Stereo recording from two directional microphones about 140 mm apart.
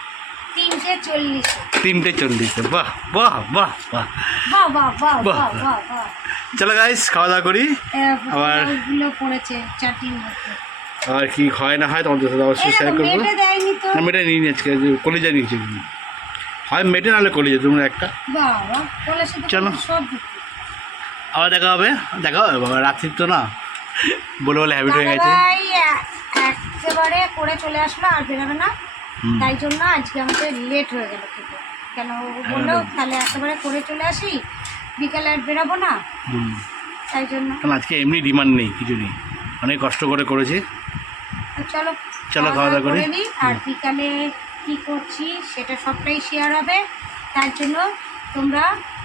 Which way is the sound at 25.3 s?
Centre (ahead or behind).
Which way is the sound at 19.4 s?
10° left (ahead or behind).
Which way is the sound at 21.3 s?
10° left (ahead or behind).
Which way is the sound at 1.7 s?
10° left (ahead or behind).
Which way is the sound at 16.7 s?
10° left (ahead or behind).